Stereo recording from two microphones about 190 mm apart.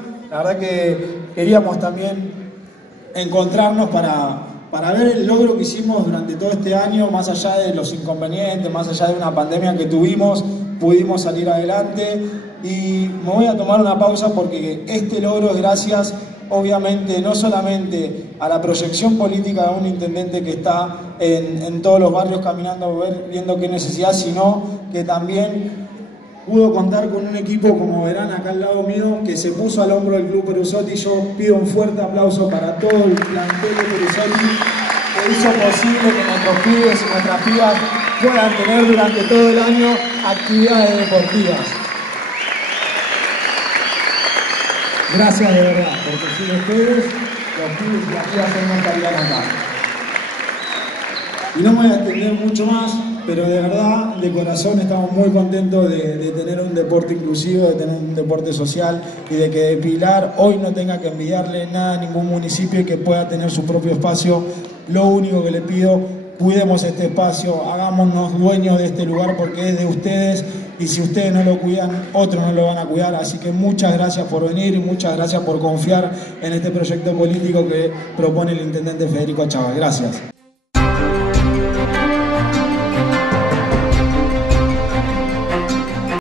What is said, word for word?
La verdad que queríamos también encontrarnos para, para ver el logro que hicimos durante todo este año, más allá de los inconvenientes, más allá de una pandemia que tuvimos, pudimos salir adelante. Y me voy a tomar una pausa porque este logro es gracias, obviamente, no solamente a la proyección política de un intendente que está en, en todos los barrios caminando, ver, viendo qué necesidad, sino que también pudo contar con un equipo, como verán acá al lado mío, que se puso al hombro del Club Perusotti. Yo pido un fuerte aplauso para todo el plantel de Perusotti, que hizo posible que nuestros pibes y nuestras pibas puedan tener durante todo el año actividades deportivas. Gracias de verdad, porque sin ustedes, los pibes y las pibas no estarían acá. Y no me voy a extender mucho más, pero de verdad, de corazón, estamos muy contentos de, de tener un deporte inclusivo, de tener un deporte social y de que Pilar hoy no tenga que envidiarle nada a ningún municipio y que pueda tener su propio espacio. Lo único que le pido, cuidemos este espacio, hagámonos dueños de este lugar porque es de ustedes y si ustedes no lo cuidan, otros no lo van a cuidar. Así que muchas gracias por venir y muchas gracias por confiar en este proyecto político que propone el intendente Federico Chávez. Gracias.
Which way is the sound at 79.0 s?
35° left (ahead or behind).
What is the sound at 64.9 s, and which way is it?
A man's voice, 40° left (ahead or behind).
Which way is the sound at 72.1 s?
40° left (ahead or behind).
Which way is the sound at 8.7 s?
25° left (ahead or behind).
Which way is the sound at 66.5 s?
40° left (ahead or behind).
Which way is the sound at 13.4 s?
25° left (ahead or behind).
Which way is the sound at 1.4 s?
15° left (ahead or behind).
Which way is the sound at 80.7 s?
Centre (ahead or behind).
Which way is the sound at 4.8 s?
55° left (ahead or behind).